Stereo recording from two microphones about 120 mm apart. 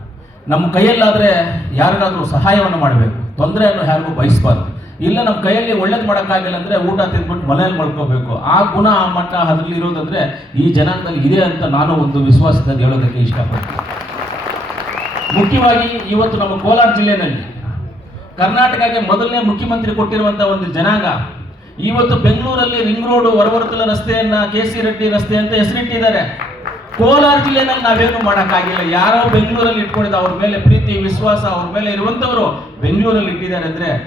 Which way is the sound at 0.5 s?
20° left (ahead or behind).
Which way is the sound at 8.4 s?
35° left (ahead or behind).